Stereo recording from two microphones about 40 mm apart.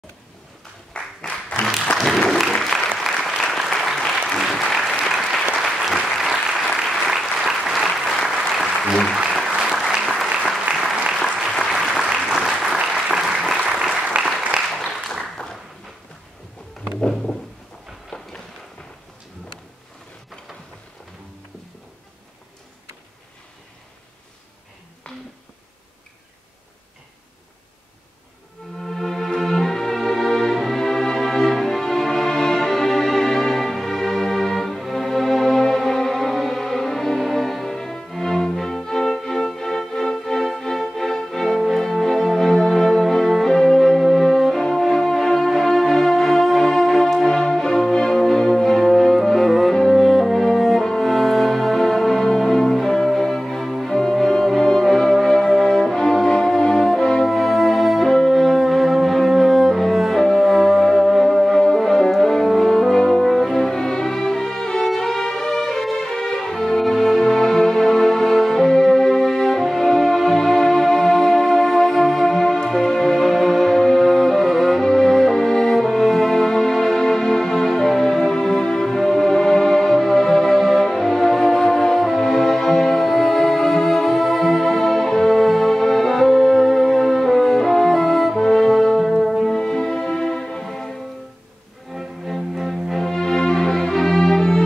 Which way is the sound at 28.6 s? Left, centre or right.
Centre.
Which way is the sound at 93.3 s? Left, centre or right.
Centre.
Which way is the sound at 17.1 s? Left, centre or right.
Centre.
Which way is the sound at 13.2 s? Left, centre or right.
Centre.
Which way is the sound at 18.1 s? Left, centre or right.
Left.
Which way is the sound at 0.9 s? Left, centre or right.
Left.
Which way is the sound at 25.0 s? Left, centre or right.
Left.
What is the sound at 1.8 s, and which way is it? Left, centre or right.
Applause, centre.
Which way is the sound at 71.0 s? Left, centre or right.
Centre.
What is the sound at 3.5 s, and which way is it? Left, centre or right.
Applause, centre.